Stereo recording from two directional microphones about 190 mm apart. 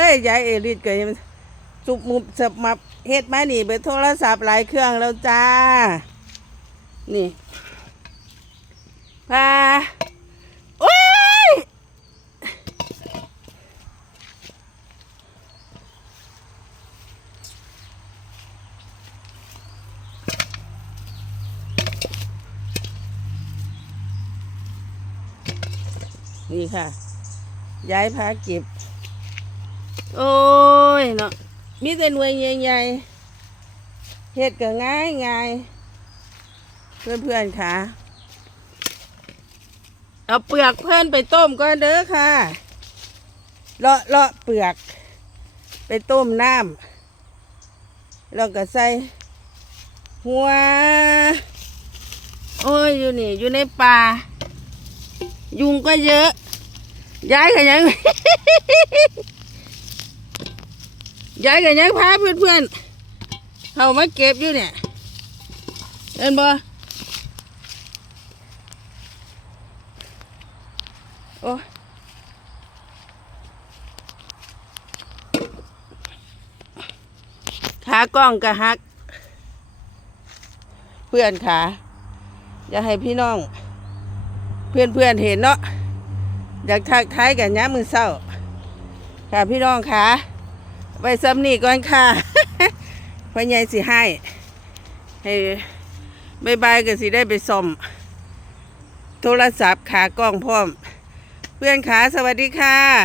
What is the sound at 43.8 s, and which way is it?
Speech, 15° right (ahead or behind).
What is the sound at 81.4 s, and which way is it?
Speech, 5° right (ahead or behind).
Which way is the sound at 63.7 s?
25° right (ahead or behind).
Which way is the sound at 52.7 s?
15° right (ahead or behind).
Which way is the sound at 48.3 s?
20° right (ahead or behind).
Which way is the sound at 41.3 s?
25° right (ahead or behind).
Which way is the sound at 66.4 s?
35° right (ahead or behind).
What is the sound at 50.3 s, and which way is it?
Speech, 25° right (ahead or behind).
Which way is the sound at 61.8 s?
15° right (ahead or behind).